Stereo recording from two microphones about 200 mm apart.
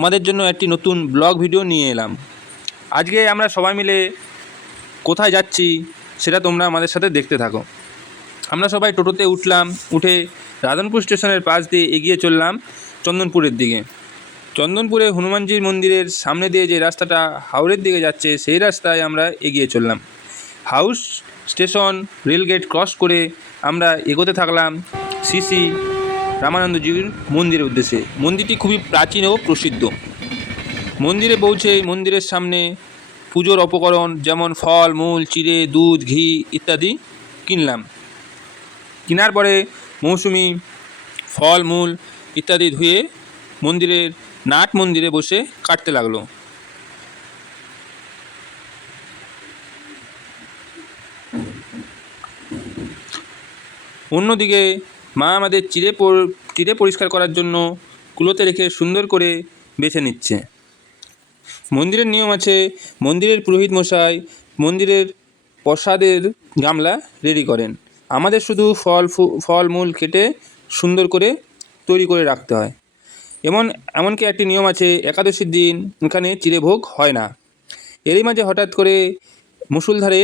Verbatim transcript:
আমাদের জন্য একটি নতুন ব্লগ ভিডিও নিয়ে এলাম। আজকে আমরা সবাই মিলে কোথায় যাচ্ছি সেটা তোমরা আমাদের সাথে দেখতে থাকো। আমরা সবাই টোটোতে উঠলাম, উঠে রাধনপুর স্টেশনের পাশ দিয়ে এগিয়ে চললাম চন্দনপুরের দিকে। চন্দনপুরে হনুমানজির মন্দিরের সামনে দিয়ে যে রাস্তাটা হাওড়ের দিকে যাচ্ছে সেই রাস্তায় আমরা এগিয়ে চললাম। হাউস স্টেশন রেলগেট ক্রস করে আমরা এগোতে থাকলাম শ্রী শ্রী রামানন্দজির মন্দিরের উদ্দেশ্যে। মন্দিরটি খুবই প্রাচীন ও প্রসিদ্ধ। মন্দিরে পৌঁছে মন্দিরের সামনে পুজোর উপকরণ যেমন ফল মূল চিড়ে দুধ ঘি ইত্যাদি কিনলাম। কেনার পরে মৌসুমি ফল মূল ইত্যাদি ধুয়ে মন্দিরের নাট মন্দিরে বসে কাটতে লাগলো। অন্যদিকে মা আমাদের চিড়ে চিড়ে পরিষ্কার করার জন্য কুলোতে রেখে সুন্দর করে বেছে নিচ্ছে। মন্দিরের নিয়ম আছে, মন্দিরের পুরোহিত মশাই মন্দিরের প্রসাদের গামলা রেডি করেন। আমাদের শুধু ফল ফল মূল কেটে সুন্দর করে তৈরি করে রাখতে হয়। এমন এমনকি একটি নিয়ম আছে, একাদশীর দিন এখানে চিড়ে ভোগ হয় না। এরই মাঝে হঠাৎ করে মুষলধারে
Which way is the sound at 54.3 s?
20° left (ahead or behind).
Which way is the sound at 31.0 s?
20° left (ahead or behind).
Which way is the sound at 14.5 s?
25° left (ahead or behind).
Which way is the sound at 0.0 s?
25° left (ahead or behind).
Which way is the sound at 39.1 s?
10° left (ahead or behind).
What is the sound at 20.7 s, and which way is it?
Speech, 10° left (ahead or behind).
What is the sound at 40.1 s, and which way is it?
A man's voice, 15° left (ahead or behind).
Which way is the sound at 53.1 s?
15° left (ahead or behind).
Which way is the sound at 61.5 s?
15° left (ahead or behind).